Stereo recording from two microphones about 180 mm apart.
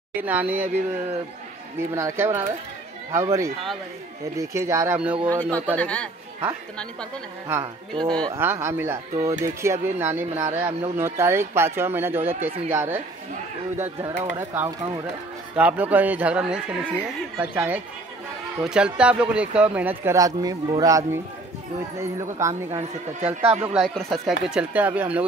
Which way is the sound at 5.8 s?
5° left (ahead or behind).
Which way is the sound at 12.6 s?
10° right (ahead or behind).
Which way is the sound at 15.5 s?
10° right (ahead or behind).